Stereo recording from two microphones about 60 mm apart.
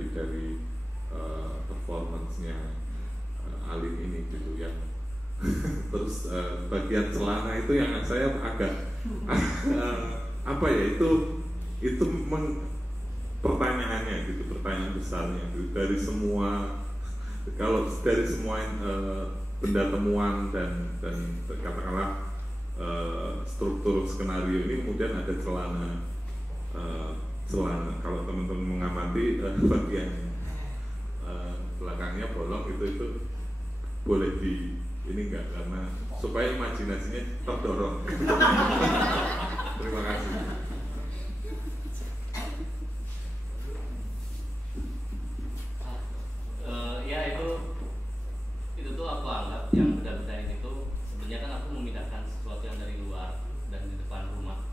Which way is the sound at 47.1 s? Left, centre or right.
Centre.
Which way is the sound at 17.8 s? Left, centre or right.
Centre.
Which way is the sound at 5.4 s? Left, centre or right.
Centre.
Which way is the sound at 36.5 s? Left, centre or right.
Centre.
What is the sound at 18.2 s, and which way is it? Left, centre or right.
A man's voice, centre.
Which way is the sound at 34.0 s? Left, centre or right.
Centre.